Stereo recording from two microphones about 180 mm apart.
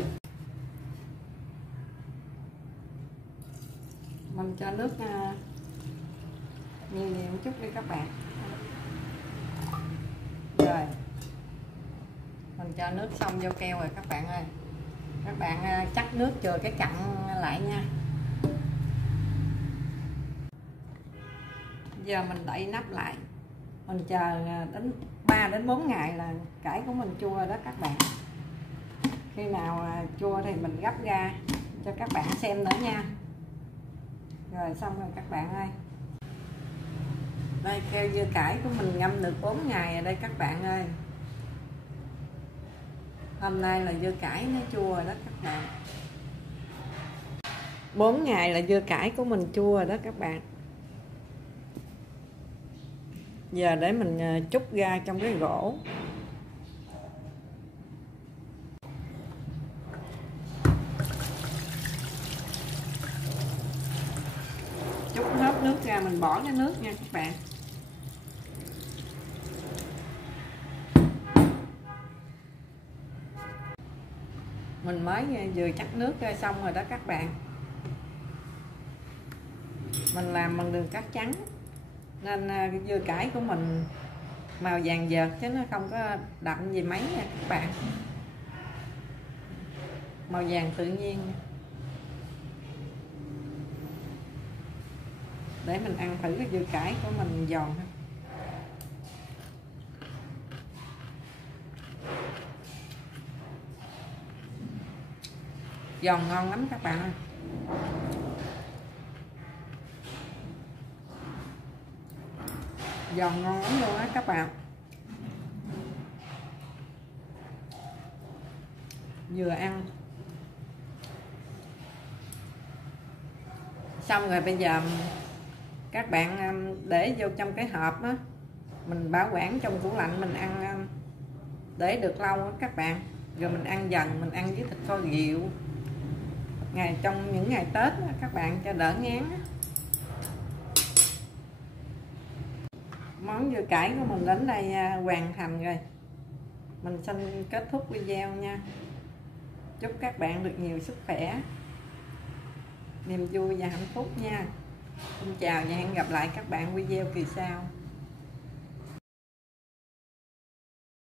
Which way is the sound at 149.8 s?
Centre (ahead or behind).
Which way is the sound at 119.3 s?
Centre (ahead or behind).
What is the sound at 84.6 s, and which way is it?
A woman's voice, centre (ahead or behind).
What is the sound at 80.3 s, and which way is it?
A woman's voice, 10° right (ahead or behind).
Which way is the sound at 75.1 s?
Centre (ahead or behind).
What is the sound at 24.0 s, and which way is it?
A woman's voice, 10° left (ahead or behind).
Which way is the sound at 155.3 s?
Centre (ahead or behind).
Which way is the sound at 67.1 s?
Centre (ahead or behind).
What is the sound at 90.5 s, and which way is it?
A woman's voice, centre (ahead or behind).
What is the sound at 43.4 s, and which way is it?
A woman's voice, 15° left (ahead or behind).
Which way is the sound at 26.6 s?
5° right (ahead or behind).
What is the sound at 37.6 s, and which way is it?
A woman's voice, 15° left (ahead or behind).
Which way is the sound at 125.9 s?
Centre (ahead or behind).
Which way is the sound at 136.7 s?
Centre (ahead or behind).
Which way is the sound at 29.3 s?
Centre (ahead or behind).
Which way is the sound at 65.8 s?
Centre (ahead or behind).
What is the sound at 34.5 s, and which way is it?
A woman's voice, 10° right (ahead or behind).